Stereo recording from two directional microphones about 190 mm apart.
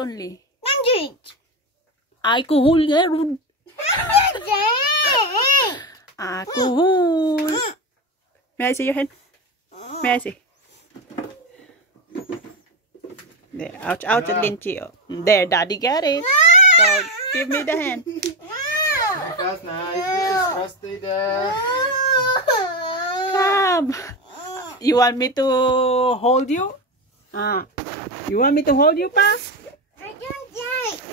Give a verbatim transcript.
only. Hundred. Alcohol nga ron. Alcohol. May I see your hand? May I see? There, ouch, ouch, yeah. Lynchy. There, Daddy got it. So, give me the hand. That's nice. Stay there. Come. You want me to hold you? Ah, you want me to hold you, Pa?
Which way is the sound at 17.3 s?
10° left (ahead or behind).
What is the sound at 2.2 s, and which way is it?
A woman's voice, 25° left (ahead or behind).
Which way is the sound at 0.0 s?
20° left (ahead or behind).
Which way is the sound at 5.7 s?
20° left (ahead or behind).